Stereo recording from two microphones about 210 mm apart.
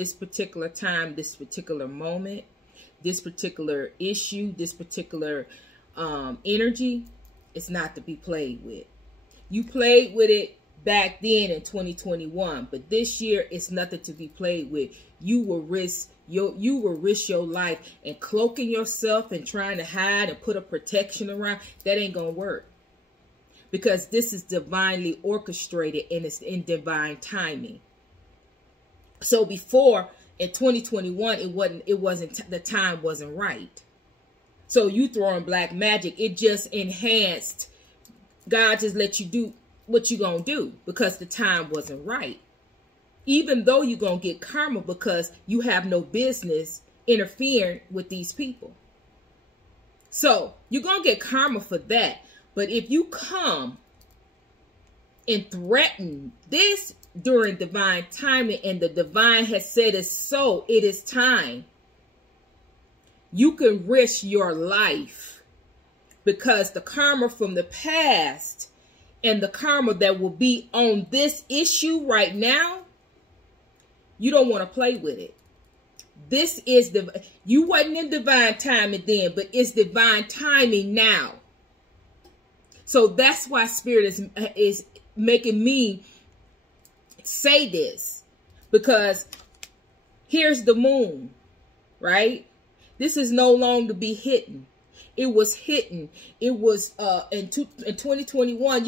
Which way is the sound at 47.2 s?
10° right (ahead or behind).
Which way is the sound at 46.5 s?
40° right (ahead or behind).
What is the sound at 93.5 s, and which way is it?
Speech, 10° right (ahead or behind).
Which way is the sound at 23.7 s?
5° right (ahead or behind).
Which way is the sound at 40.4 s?
10° right (ahead or behind).